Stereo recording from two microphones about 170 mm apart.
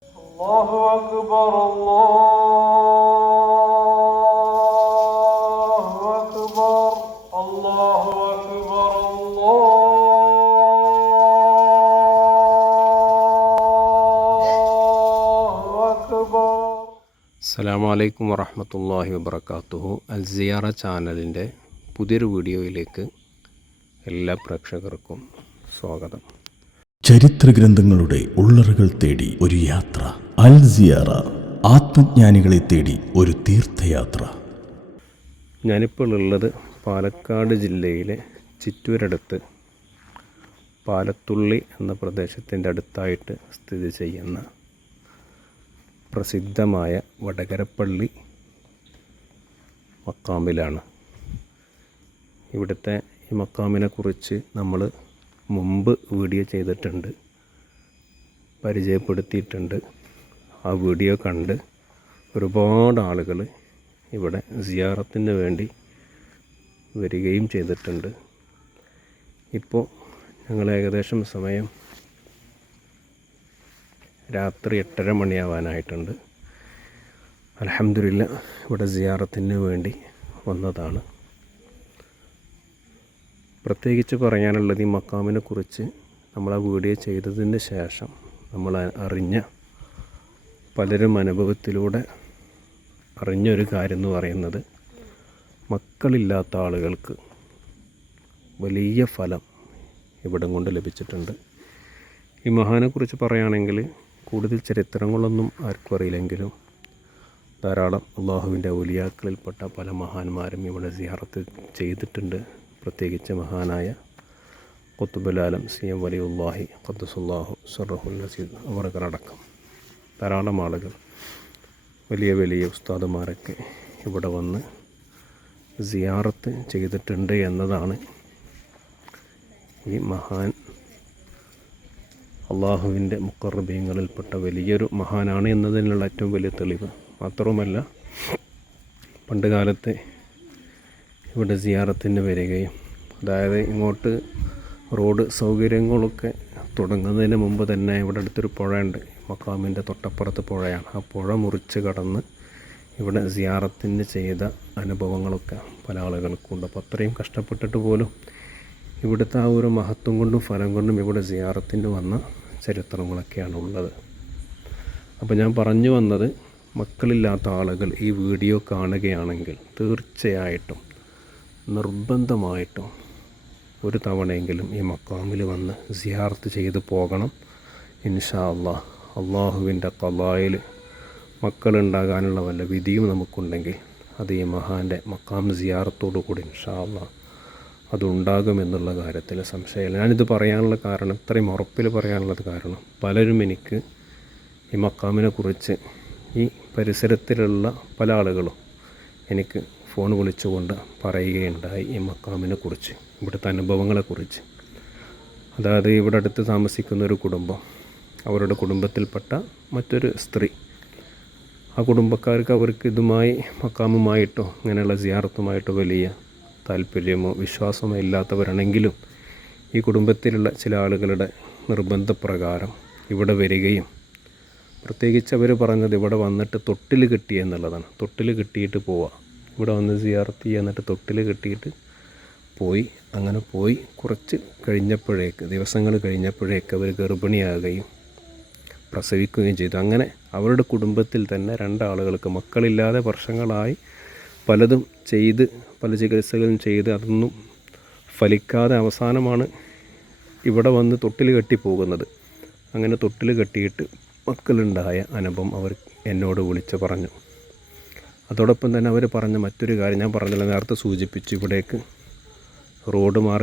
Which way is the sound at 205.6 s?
15° right (ahead or behind).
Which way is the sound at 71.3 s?
10° left (ahead or behind).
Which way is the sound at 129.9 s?
15° right (ahead or behind).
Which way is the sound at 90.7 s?
20° right (ahead or behind).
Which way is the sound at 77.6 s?
15° right (ahead or behind).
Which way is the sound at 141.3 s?
5° left (ahead or behind).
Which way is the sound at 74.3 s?
Centre (ahead or behind).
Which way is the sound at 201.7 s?
Centre (ahead or behind).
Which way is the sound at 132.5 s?
10° right (ahead or behind).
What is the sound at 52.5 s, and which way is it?
Speech, 5° right (ahead or behind).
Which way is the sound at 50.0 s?
20° right (ahead or behind).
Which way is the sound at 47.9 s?
20° right (ahead or behind).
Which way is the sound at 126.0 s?
10° right (ahead or behind).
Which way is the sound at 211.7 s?
15° right (ahead or behind).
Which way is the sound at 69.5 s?
20° right (ahead or behind).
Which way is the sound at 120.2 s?
10° right (ahead or behind).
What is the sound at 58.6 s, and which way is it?
Speech, 10° right (ahead or behind).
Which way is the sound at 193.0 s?
Centre (ahead or behind).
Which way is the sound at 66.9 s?
10° right (ahead or behind).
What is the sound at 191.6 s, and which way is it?
Speech, 15° right (ahead or behind).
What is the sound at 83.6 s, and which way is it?
Speech, 5° right (ahead or behind).